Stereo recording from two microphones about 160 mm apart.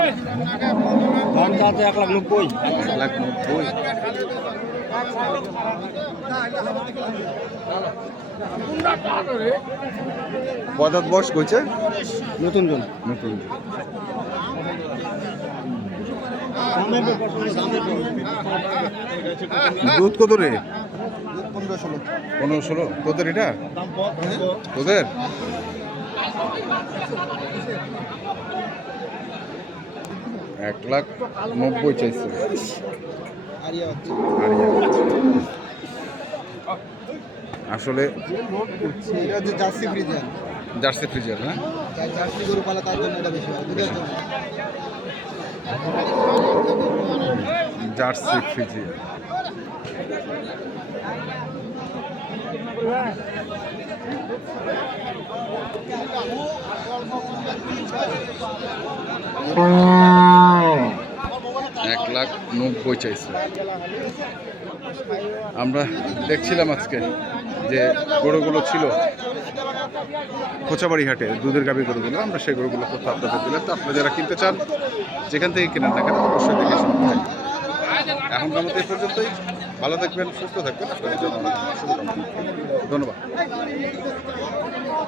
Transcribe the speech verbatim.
দাম চাচ্ছে এক লাখ নব্বই এক লাখ নব্বই কদাত বয়স করছে নতুন জন নতুন দুধ কত রে পনেরো ষোলো পনেরো ষোলো তোদের এটা তোদের এক লাখ নব্বই চাইছে আসলে জার্সি ফ্রিজার জার্সি ফ্রিজার হ্যাঁ জার্সি গরু পালা তার জন্য এটা বেশি হয় দুধের জন্য জার্সি ফ্রিজিয়ান এক লাখ নব্বই চাইছে। আমরা দেখছিলাম আজকে যে গরুগুলো ছিল খোঁচাবাড়ি হাটে দুধের গাভী গরুগুলো, আমরা সেই গরুগুলো তথ্য আপনাদের দিলাম। তো আপনারা যারা কিনতে চান যেখান থেকে কেনেন না কেন অবশ্যই দেখে শুনতে চান। এখনকার মতো এই পর্যন্তই। ভালো থাকবেন, সুস্থ থাকবেন, আপনাদের জন্য শুভকামনা। ধন্যবাদ।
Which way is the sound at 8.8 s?
15° right (ahead or behind).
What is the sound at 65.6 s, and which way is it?
Speech, 10° left (ahead or behind).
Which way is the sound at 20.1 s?
10° left (ahead or behind).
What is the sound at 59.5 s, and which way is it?
Cattle, 15° right (ahead or behind).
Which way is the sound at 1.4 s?
75° left (ahead or behind).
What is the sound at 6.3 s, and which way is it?
Speech, 25° right (ahead or behind).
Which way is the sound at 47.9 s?
10° left (ahead or behind).